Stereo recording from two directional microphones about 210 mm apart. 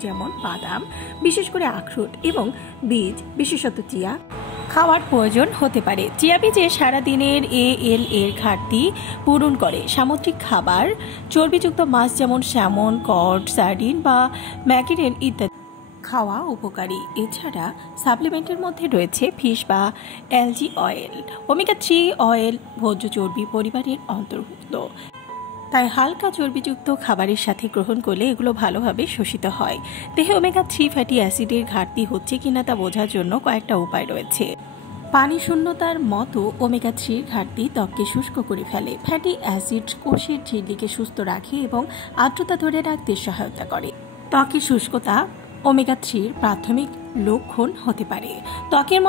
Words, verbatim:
যেমন বাদাম, বিশেষ করে আখরোট এবং বীজ, বিশেষত চিয়া খাওয়ার প্রয়োজন হতে পারে। চিয়া বীজে সারাদিনের এ এল এর ঘাটতি পূরণ করে। সামুদ্রিক খাবার, চর্বিযুক্ত মাছ যেমন স্যামন, কড, সার্ডিন বা ম্যাকেরেল ইত্যাদি খাওয়া উপকারী। এছাড়া সাপ্লিমেন্টের মধ্যে রয়েছে ফিশ বা algid oil. Omega three oil ভোজ্য চর্বি পরিবারের অন্তর্ভুক্ত, তাই হালকা চর্বিযুক্ত খাবারের সাথে গ্রহণ করলে এগুলো ভালোভাবে শোষিত হয়। দেহে ওমেগা থ্রি ফ্যাটি অ্যাসিডের ঘাটতি হচ্ছে কিনা তা বোঝার জন্য কয়েকটা উপায় রয়েছে। পানি শূন্যতার মতো ওমেগা থ্রির ঘাটতি ত্বককে শুষ্ক করে ফেলে। ফ্যাটি অ্যাসিড কোষের ঝিল্লিকে সুস্থ রাখে এবং আর্দ্রতা ধরে রাখতে সহায়তা করে। ত্বকের শুষ্কতা ওমেগা থ্রির প্রাথমিক লক্ষণ হতে পারে। ত্বকের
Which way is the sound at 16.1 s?
15° left (ahead or behind).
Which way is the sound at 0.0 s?
10° left (ahead or behind).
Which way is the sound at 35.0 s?
20° left (ahead or behind).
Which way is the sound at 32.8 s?
35° left (ahead or behind).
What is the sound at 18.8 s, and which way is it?
A woman's voice, 35° left (ahead or behind).